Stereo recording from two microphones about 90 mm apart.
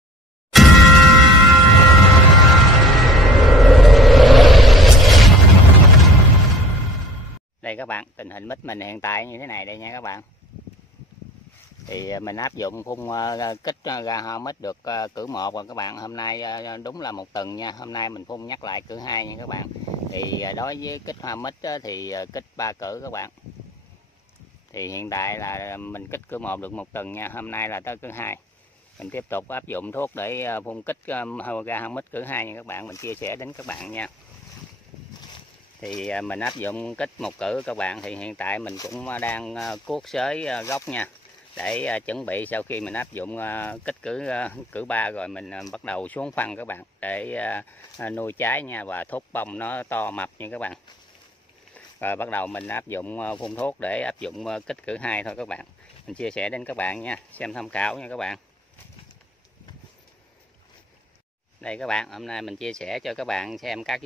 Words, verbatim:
Đây các bạn, tình hình mít mình hiện tại như thế này đây nha các bạn. Thì mình áp dụng phun kích ra hoa mít được cử một rồi các bạn. Hôm nay đúng là một tuần nha. Hôm nay mình phun nhắc lại cử hai nha các bạn. Thì đối với kích hoa mít thì kích ba cử các bạn. Thì hiện tại là mình kích cử một được một tuần nha. Hôm nay là tới cử hai. Mình tiếp tục áp dụng thuốc để phun kích ra hoa mít cử hai nha các bạn. Mình chia sẻ đến các bạn nha. Thì mình áp dụng kích một cử các bạn. Thì hiện tại mình cũng đang cuốc xới gốc nha, để chuẩn bị sau khi mình áp dụng kích cử cử ba rồi mình bắt đầu xuống phân các bạn, để nuôi trái nha, và thúc bông nó to mập nha các bạn. Rồi bắt đầu mình áp dụng phun thuốc để áp dụng kích cử hai thôi các bạn. Mình chia sẻ đến các bạn nha, xem tham khảo nha các bạn. Đây các bạn, hôm nay mình chia sẻ cho các bạn xem các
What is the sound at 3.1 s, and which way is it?
Vehicle, centre (ahead or behind).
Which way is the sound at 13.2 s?
45° left (ahead or behind).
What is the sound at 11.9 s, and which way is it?
Speech, 40° left (ahead or behind).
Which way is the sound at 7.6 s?
15° left (ahead or behind).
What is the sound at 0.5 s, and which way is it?
Music, centre (ahead or behind).